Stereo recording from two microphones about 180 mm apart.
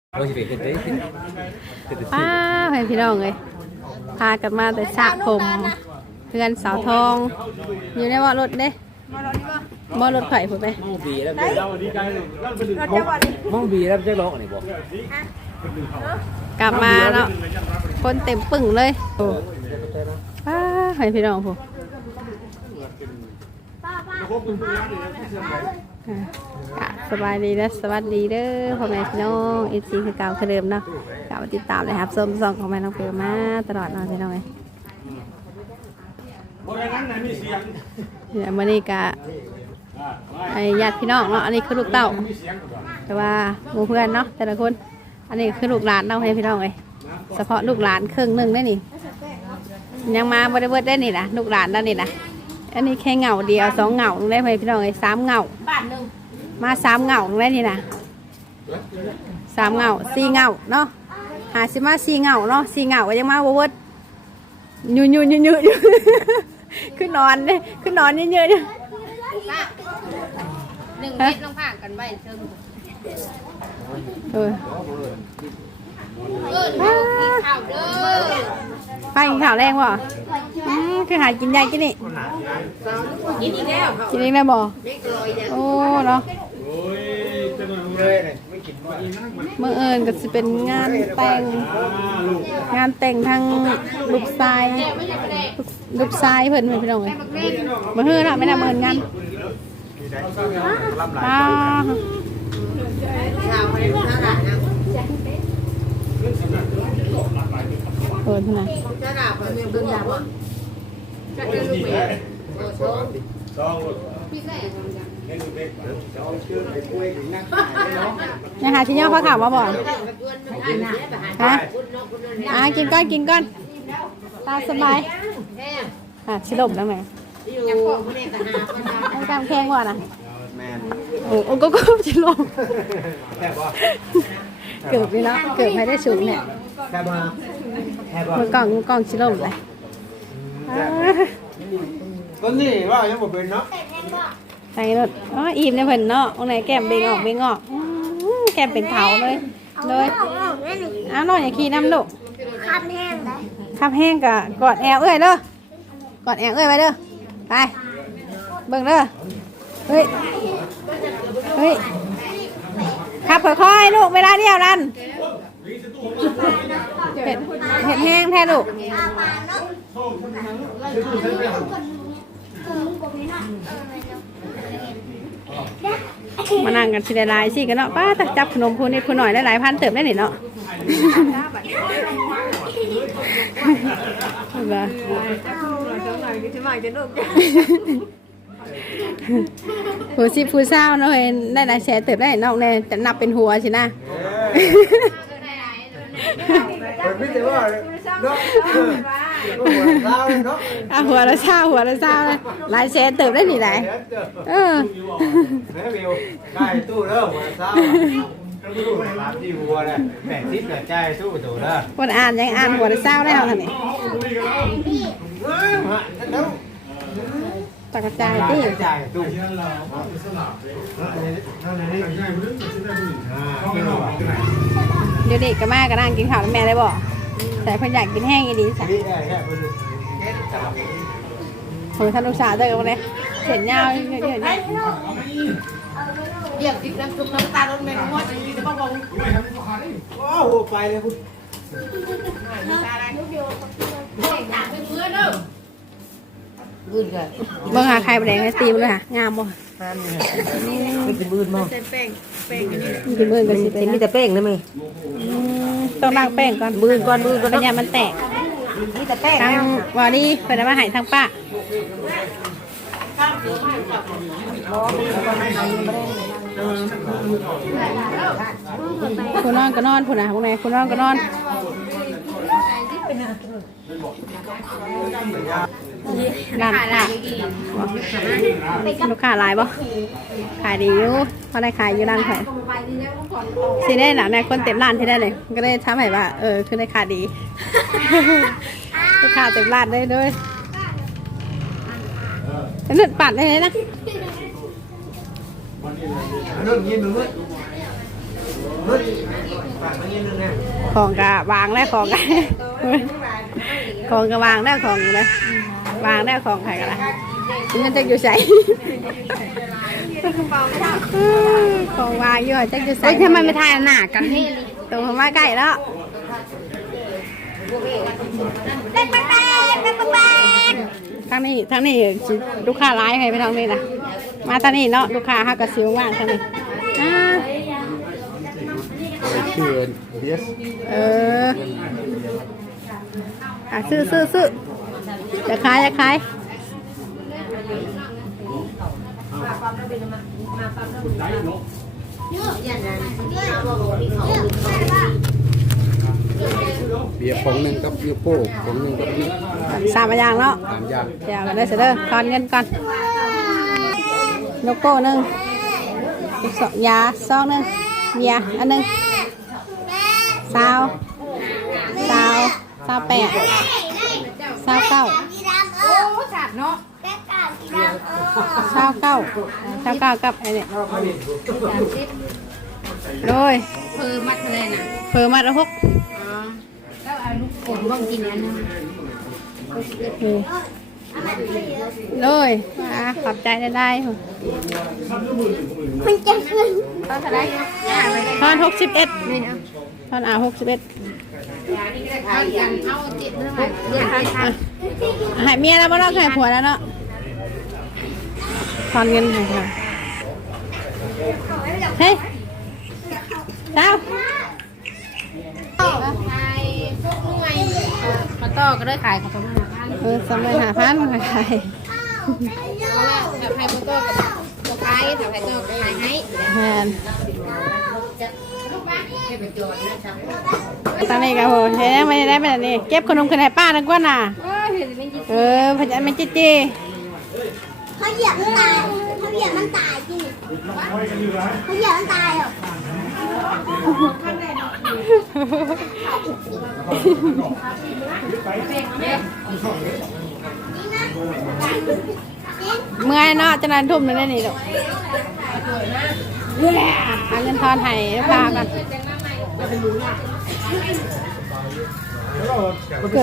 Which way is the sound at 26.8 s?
5° right (ahead or behind).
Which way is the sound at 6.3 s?
Centre (ahead or behind).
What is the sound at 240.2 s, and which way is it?
Speech, 45° left (ahead or behind).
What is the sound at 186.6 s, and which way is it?
Speech, 35° left (ahead or behind).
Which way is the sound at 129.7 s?
20° right (ahead or behind).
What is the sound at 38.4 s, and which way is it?
Speech, 5° right (ahead or behind).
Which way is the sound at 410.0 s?
25° right (ahead or behind).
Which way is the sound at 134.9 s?
15° left (ahead or behind).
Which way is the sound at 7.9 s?
20° left (ahead or behind).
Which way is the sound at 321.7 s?
40° left (ahead or behind).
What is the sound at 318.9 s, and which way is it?
Children playing, 15° right (ahead or behind).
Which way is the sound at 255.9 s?
5° left (ahead or behind).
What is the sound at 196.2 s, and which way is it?
A woman's voice, 40° left (ahead or behind).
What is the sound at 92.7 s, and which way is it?
Speech, 15° right (ahead or behind).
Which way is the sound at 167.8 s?
15° right (ahead or behind).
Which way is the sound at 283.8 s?
10° left (ahead or behind).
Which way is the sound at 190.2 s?
25° left (ahead or behind).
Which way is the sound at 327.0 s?
20° left (ahead or behind).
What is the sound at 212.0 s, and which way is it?
A woman's voice, 10° left (ahead or behind).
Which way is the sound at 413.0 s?
55° left (ahead or behind).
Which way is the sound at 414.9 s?
50° left (ahead or behind).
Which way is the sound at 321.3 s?
20° left (ahead or behind).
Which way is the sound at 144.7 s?
5° left (ahead or behind).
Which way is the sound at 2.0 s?
5° right (ahead or behind).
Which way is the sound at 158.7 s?
5° right (ahead or behind).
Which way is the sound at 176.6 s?
5° left (ahead or behind).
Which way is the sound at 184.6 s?
10° left (ahead or behind).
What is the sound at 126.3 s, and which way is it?
Speech, 10° right (ahead or behind).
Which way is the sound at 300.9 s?
15° right (ahead or behind).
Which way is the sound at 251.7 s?
70° left (ahead or behind).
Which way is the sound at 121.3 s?
20° right (ahead or behind).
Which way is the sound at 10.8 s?
40° left (ahead or behind).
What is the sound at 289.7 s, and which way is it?
Speech, 15° right (ahead or behind).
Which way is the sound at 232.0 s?
20° right (ahead or behind).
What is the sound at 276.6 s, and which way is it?
A child's voice, 5° right (ahead or behind).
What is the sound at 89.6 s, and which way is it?
Speech, centre (ahead or behind).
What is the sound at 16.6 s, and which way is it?
Speech, 5° left (ahead or behind).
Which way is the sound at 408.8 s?
10° left (ahead or behind).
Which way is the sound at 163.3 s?
10° right (ahead or behind).